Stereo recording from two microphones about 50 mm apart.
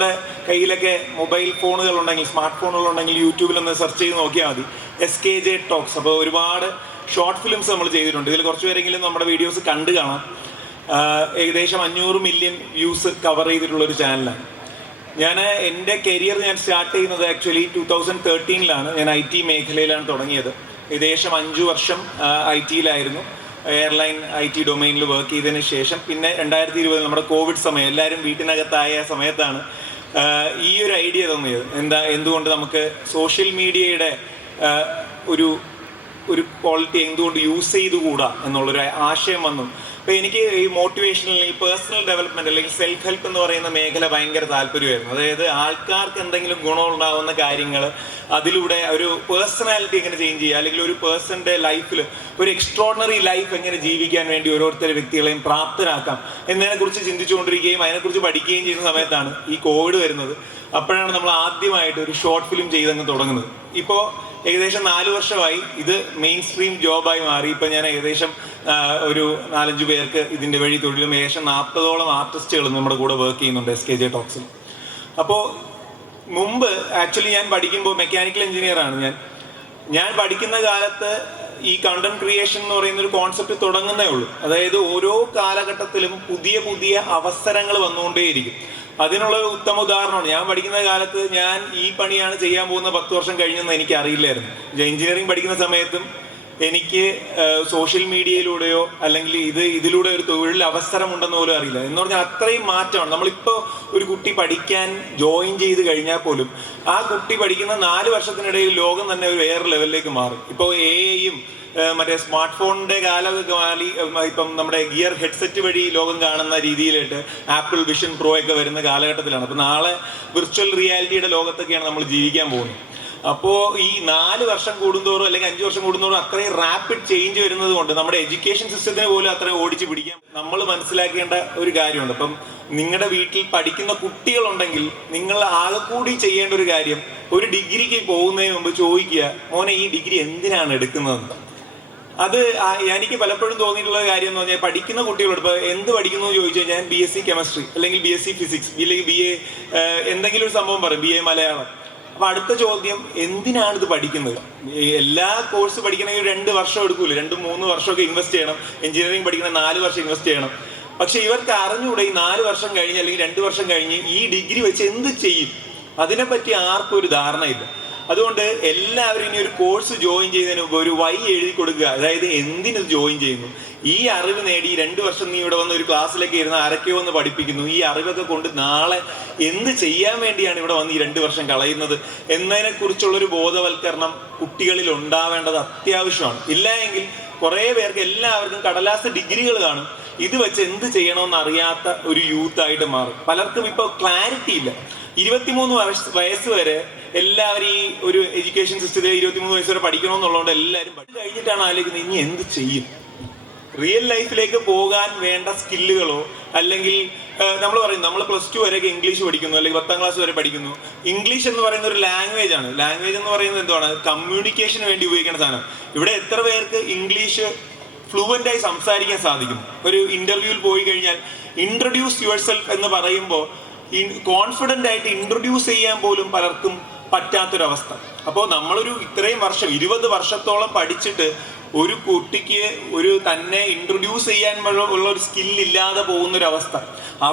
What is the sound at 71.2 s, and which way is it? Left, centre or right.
A man's voice, left.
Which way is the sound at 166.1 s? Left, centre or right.
Left.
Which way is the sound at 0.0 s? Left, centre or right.
Left.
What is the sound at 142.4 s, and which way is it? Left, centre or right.
A man's voice, left.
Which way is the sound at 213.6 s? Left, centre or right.
Left.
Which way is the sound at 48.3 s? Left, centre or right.
Left.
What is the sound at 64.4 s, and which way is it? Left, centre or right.
A man's voice, left.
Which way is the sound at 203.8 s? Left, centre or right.
Left.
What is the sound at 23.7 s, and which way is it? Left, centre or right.
A man's voice, left.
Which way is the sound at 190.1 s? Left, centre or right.
Left.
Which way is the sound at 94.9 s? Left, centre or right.
Left.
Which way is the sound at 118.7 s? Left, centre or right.
Left.